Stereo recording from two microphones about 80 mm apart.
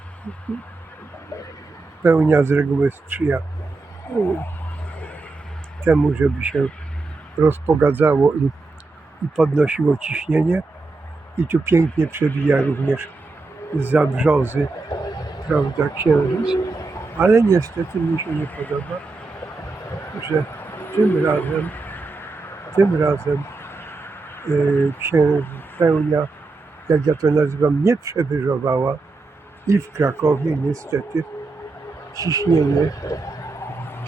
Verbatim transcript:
Pełnia z reguły sprzyja temu, żeby się rozpogadzało i, i podnosiło ciśnienie. I tu pięknie przebija również zza brzozy, prawda, księżyc. Ale niestety mi się nie podoba, że tym razem, tym razem yy, księżyc, pełnia, jak ja to nazywam, nie przewyżowała i w Krakowie niestety ciśnienie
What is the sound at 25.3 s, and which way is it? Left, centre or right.
Speech, left.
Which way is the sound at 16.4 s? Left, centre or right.
Left.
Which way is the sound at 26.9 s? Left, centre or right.
Right.